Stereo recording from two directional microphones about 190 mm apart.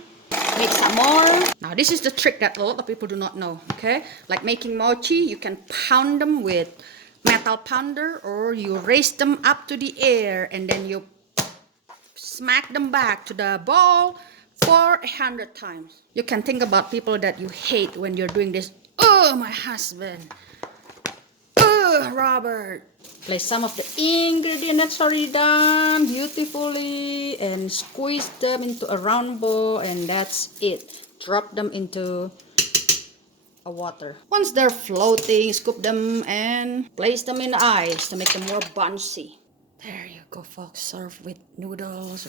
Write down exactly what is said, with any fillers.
Make some more. Now this is the trick that a lot of people do not know, okay? Like making mochi, you can pound them with metal pounder, or you raise them up to the air and then you smack them back to the bowl for a hundred times. You can think about people that you hate when you're doing this. Oh, my husband. Oh, Robert. Place some of the ingredients that's already done beautifully and squeeze them into a round bowl, and that's it. Drop them into a water. Once they're floating, scoop them and place them in the ice to make them more bunchy. There you go, folks. Serve with noodles,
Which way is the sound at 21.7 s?
60° right (ahead or behind).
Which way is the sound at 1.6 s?
55° right (ahead or behind).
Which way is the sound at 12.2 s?
60° right (ahead or behind).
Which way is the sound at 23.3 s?
30° left (ahead or behind).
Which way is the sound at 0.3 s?
10° left (ahead or behind).